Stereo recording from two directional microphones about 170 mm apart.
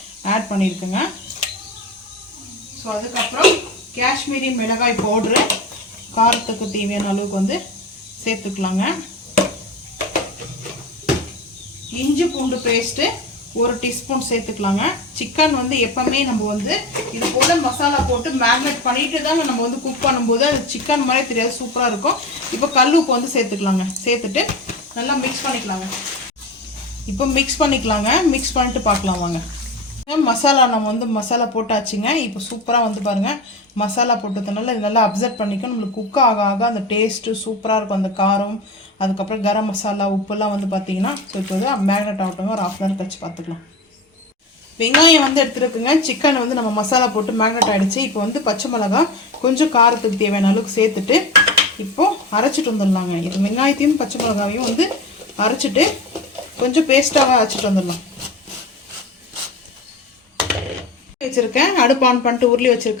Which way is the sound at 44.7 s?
25° left (ahead or behind).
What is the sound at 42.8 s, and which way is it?
Speech, 20° left (ahead or behind).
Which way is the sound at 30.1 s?
30° left (ahead or behind).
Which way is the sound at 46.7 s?
25° left (ahead or behind).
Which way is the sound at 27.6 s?
35° left (ahead or behind).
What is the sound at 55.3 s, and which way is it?
Speech, 40° left (ahead or behind).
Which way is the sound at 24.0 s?
40° left (ahead or behind).